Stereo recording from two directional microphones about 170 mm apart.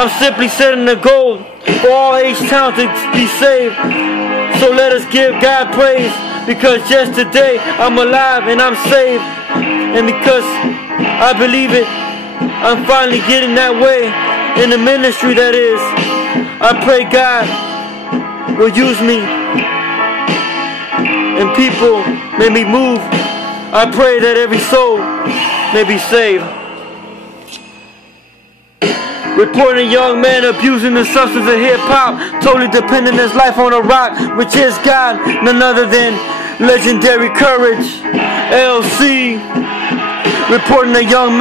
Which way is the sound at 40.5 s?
15° right (ahead or behind).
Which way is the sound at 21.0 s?
45° right (ahead or behind).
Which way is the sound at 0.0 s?
Centre (ahead or behind).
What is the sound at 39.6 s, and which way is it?
Music, 45° right (ahead or behind).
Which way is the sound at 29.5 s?
5° right (ahead or behind).